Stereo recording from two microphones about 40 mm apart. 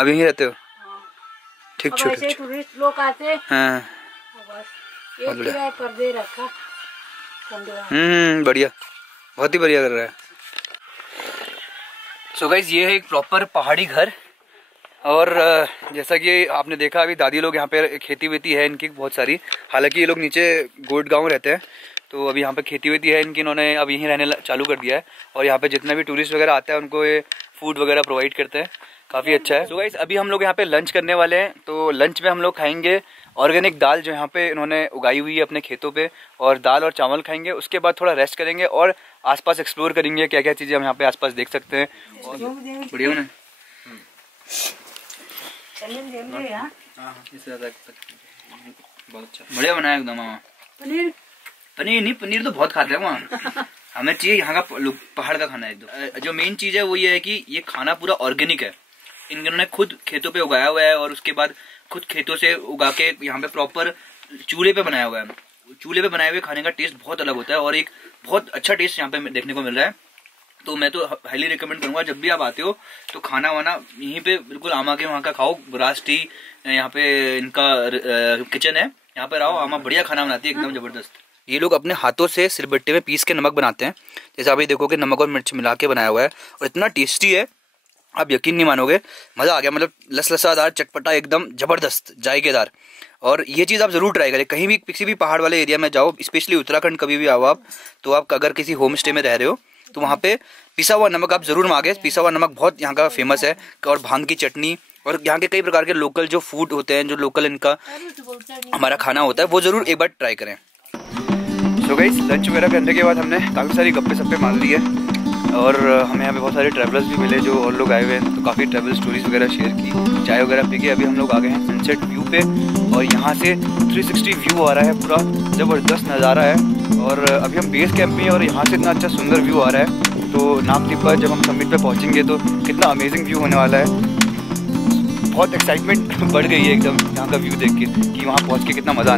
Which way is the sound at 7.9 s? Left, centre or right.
Centre.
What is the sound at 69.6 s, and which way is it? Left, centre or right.
A man's voice, centre.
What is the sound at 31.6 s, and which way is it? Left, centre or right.
Speech, centre.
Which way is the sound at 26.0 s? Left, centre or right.
Centre.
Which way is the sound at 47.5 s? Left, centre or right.
Centre.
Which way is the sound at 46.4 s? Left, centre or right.
Centre.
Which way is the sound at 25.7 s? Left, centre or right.
Right.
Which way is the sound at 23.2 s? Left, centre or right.
Centre.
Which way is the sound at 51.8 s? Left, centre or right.
Centre.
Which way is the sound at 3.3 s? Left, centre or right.
Centre.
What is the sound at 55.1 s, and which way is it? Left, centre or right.
Speech, centre.